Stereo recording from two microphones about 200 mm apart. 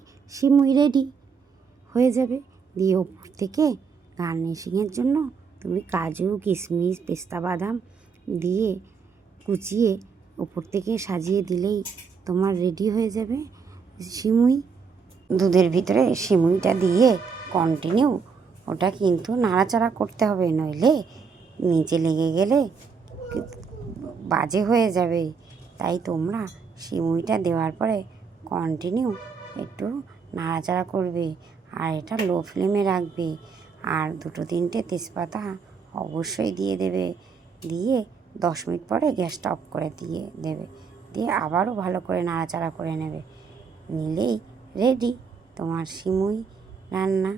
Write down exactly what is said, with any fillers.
সিমুই ready হয়ে যাবে। দিয়ে ওপর থেকে গার্নিশিংয়ের জন্য তুমি কাজু, কিশমিশ, পেস্তা বাদাম দিয়ে কুচিয়ে ওপর থেকে সাজিয়ে দিলেই তোমার রেডি হয়ে যাবে সিমুই। দুধের ভিতরে সিমুইটা দিয়ে কন্টিনিউ ওটা কিন্তু নাড়াচাড়া করতে হবে, নইলে নিচে লেগে গেলে বাজে হয়ে যাবে। তাই তোমরা সিমুইটা দেওয়ার পরে কন্টিনিউ একটু নাড়াচাড়া করবে আর এটা লো ফ্লেমে রাখবে। আর দুটো তিনটে তেজপাতা অবশ্যই দিয়ে দেবে। দিয়ে দশ মিনিট পরে গ্যাসটা অফ করে দিয়ে দেবে। দিয়ে আবারও ভালো করে নাড়াচাড়া করে নেবে। নিলেই রেডি তোমার সিমুই রান্না।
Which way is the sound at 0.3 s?
15° right (ahead or behind).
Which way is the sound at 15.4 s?
Centre (ahead or behind).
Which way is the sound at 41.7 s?
15° right (ahead or behind).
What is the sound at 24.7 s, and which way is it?
A woman's voice, 20° right (ahead or behind).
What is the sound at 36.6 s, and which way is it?
A woman's voice, 20° right (ahead or behind).